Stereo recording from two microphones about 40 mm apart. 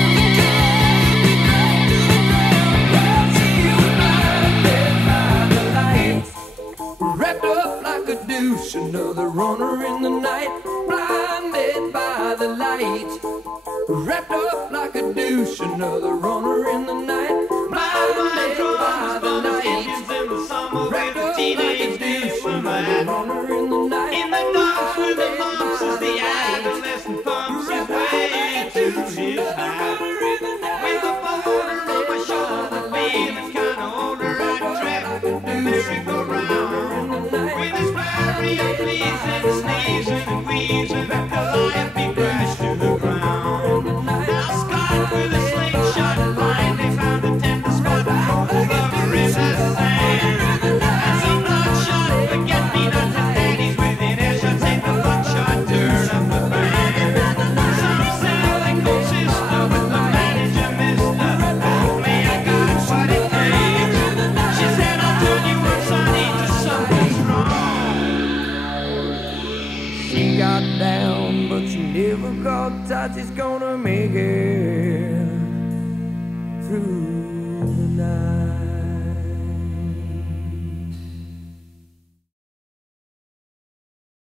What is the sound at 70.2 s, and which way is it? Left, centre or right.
Music, centre.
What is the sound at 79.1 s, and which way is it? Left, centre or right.
Music, centre.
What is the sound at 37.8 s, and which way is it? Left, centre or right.
Music, centre.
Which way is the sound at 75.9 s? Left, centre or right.
Right.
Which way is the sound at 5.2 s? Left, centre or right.
Right.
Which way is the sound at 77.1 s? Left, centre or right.
Right.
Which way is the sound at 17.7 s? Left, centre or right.
Centre.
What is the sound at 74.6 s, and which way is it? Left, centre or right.
Music, right.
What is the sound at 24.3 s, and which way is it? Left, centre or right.
Music, centre.